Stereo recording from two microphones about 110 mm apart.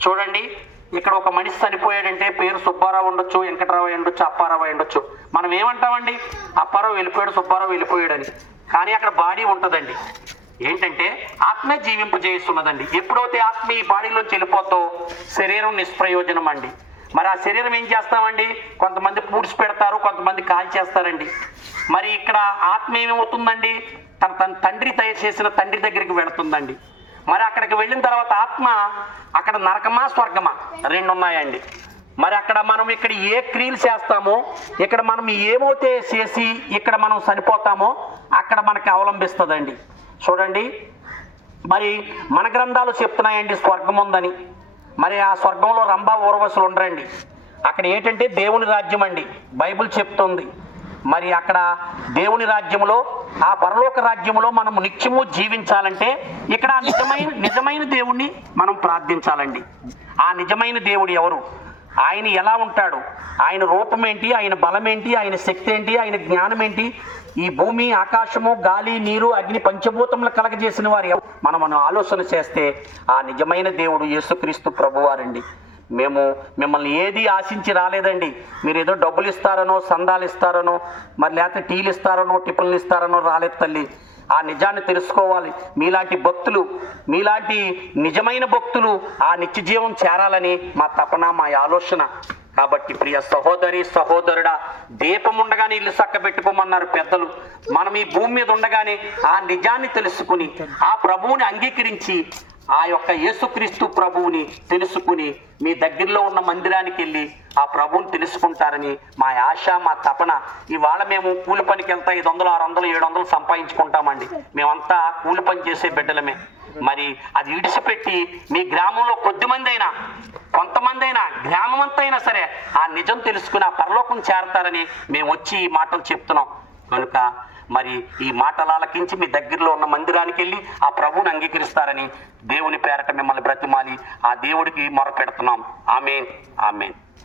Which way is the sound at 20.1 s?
5° right (ahead or behind).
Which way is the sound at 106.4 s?
10° right (ahead or behind).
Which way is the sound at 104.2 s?
15° right (ahead or behind).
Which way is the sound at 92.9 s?
15° right (ahead or behind).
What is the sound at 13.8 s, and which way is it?
A man's voice, 5° right (ahead or behind).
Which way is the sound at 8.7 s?
5° right (ahead or behind).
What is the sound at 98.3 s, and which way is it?
A man's voice, 20° right (ahead or behind).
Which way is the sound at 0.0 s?
15° right (ahead or behind).